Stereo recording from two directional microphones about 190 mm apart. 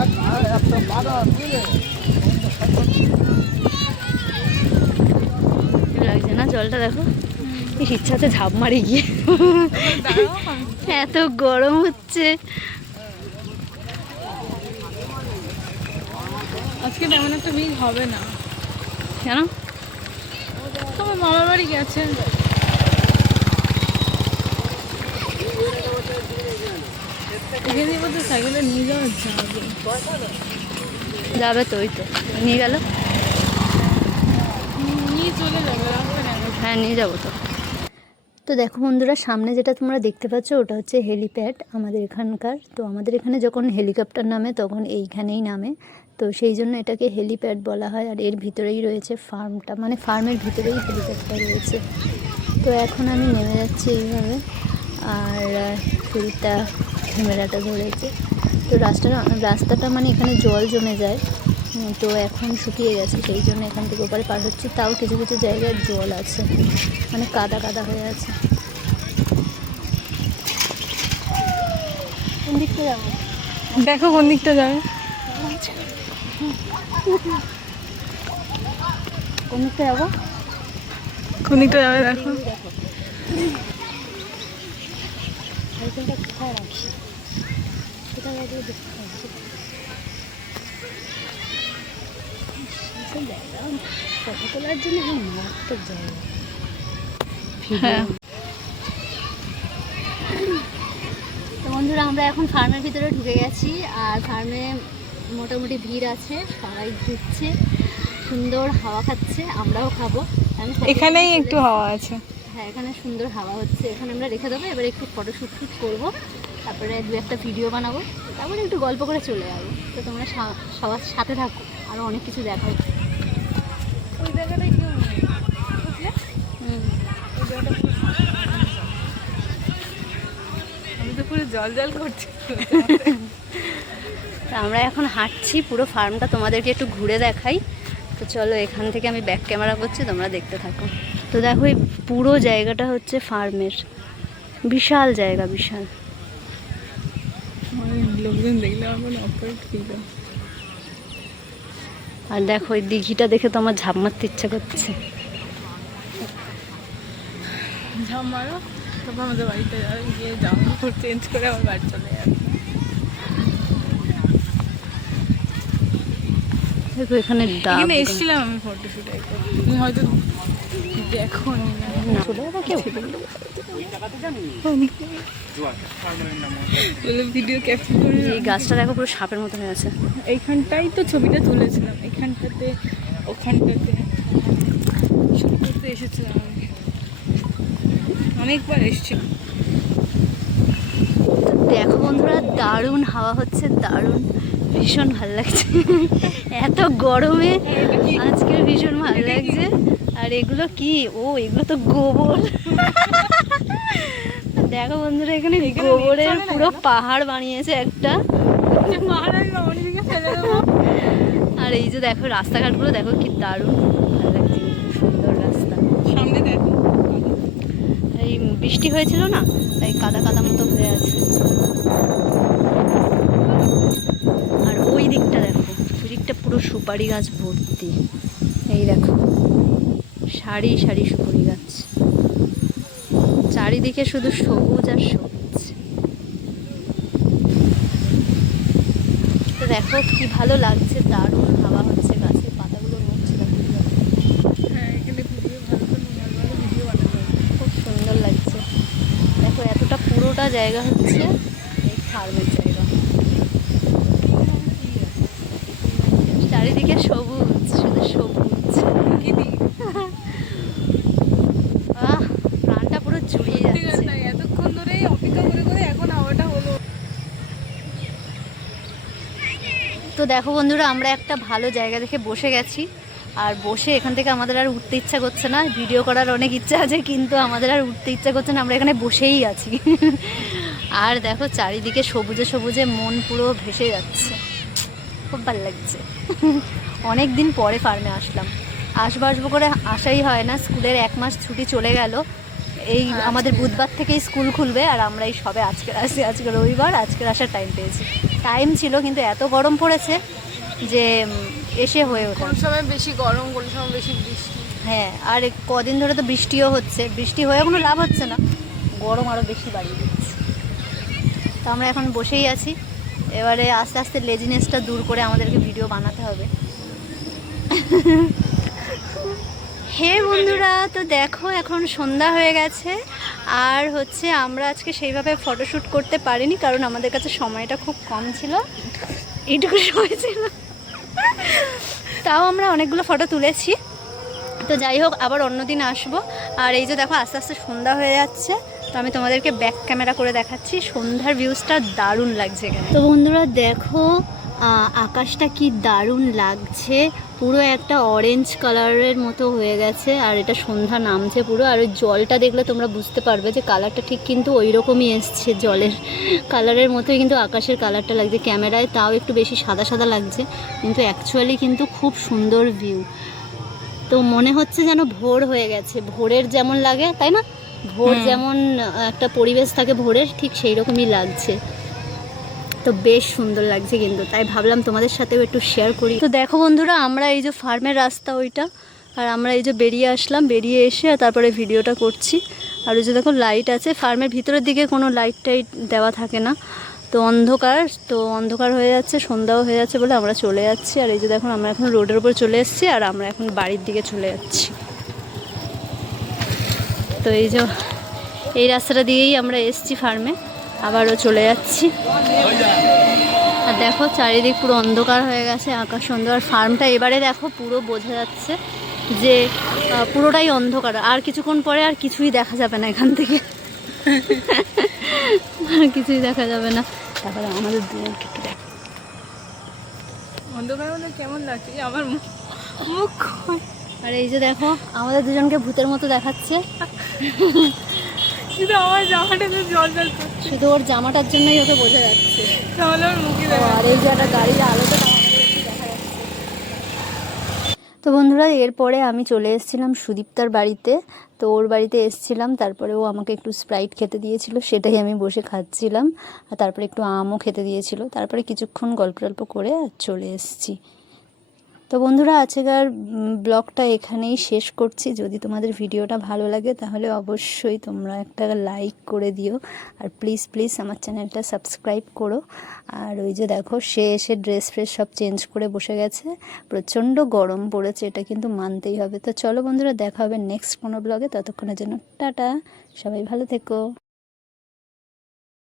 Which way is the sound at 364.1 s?
35° left (ahead or behind).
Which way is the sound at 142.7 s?
Centre (ahead or behind).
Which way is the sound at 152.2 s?
Centre (ahead or behind).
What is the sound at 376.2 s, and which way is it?
Speech, 10° left (ahead or behind).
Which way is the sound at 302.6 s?
20° right (ahead or behind).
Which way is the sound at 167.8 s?
35° right (ahead or behind).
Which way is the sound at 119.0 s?
5° left (ahead or behind).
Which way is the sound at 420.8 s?
15° right (ahead or behind).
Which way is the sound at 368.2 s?
25° left (ahead or behind).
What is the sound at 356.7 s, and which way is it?
A woman's voice, 25° left (ahead or behind).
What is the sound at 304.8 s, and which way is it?
Speech, 15° left (ahead or behind).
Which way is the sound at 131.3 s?
10° left (ahead or behind).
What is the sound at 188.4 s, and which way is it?
Speech, 55° right (ahead or behind).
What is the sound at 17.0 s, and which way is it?
Speech, 30° left (ahead or behind).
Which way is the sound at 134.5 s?
5° left (ahead or behind).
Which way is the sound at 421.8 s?
Centre (ahead or behind).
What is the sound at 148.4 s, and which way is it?
Speech, 65° right (ahead or behind).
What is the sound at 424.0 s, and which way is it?
Speech, 45° right (ahead or behind).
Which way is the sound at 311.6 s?
15° left (ahead or behind).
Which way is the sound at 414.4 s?
5° left (ahead or behind).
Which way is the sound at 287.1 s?
10° left (ahead or behind).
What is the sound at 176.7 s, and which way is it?
Speech, 60° right (ahead or behind).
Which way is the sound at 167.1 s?
5° right (ahead or behind).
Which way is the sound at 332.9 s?
5° left (ahead or behind).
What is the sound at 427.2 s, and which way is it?
Speech, 35° right (ahead or behind).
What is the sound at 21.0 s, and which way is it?
Speech, 30° left (ahead or behind).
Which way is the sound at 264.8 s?
20° right (ahead or behind).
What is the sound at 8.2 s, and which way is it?
Speech, 10° left (ahead or behind).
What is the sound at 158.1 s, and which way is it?
Speech, 20° right (ahead or behind).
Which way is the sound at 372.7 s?
30° left (ahead or behind).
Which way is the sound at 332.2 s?
5° left (ahead or behind).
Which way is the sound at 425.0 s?
20° right (ahead or behind).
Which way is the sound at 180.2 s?
60° right (ahead or behind).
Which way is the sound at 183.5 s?
35° right (ahead or behind).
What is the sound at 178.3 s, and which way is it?
Speech, 5° right (ahead or behind).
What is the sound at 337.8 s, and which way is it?
Speech, 10° right (ahead or behind).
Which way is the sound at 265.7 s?
15° right (ahead or behind).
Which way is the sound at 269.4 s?
40° right (ahead or behind).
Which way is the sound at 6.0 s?
5° right (ahead or behind).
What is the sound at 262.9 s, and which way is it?
Vehicle, 5° right (ahead or behind).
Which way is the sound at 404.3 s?
5° left (ahead or behind).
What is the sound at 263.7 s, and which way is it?
Vehicle, 20° right (ahead or behind).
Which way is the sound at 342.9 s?
35° left (ahead or behind).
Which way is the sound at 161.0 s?
35° right (ahead or behind).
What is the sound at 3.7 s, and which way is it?
Run, 30° right (ahead or behind).